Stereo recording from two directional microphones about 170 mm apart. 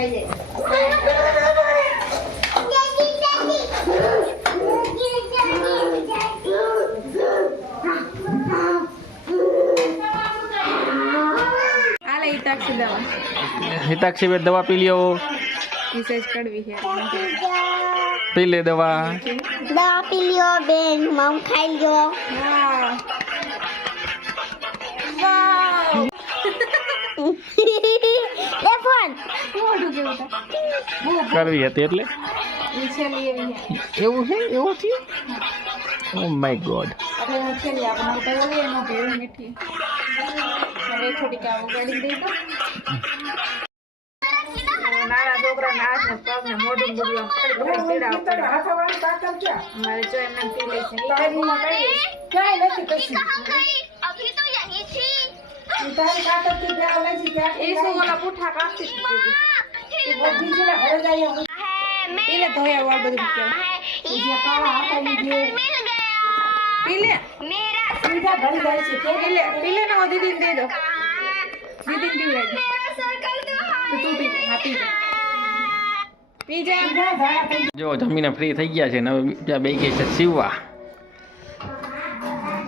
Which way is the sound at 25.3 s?
60° right (ahead or behind).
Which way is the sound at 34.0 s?
25° right (ahead or behind).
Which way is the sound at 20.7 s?
25° left (ahead or behind).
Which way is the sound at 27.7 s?
20° left (ahead or behind).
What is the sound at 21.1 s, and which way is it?
A woman's voice, 30° left (ahead or behind).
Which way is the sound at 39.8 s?
Centre (ahead or behind).